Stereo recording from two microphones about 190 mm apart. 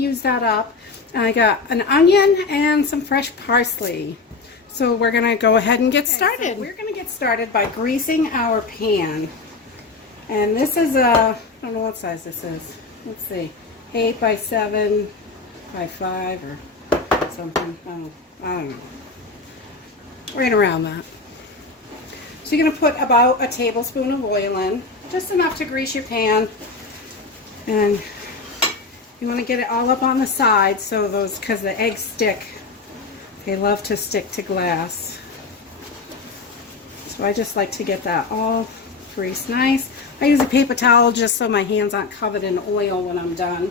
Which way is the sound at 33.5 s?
55° left (ahead or behind).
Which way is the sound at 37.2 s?
55° left (ahead or behind).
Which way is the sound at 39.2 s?
55° left (ahead or behind).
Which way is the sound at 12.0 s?
60° left (ahead or behind).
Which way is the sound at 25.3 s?
50° left (ahead or behind).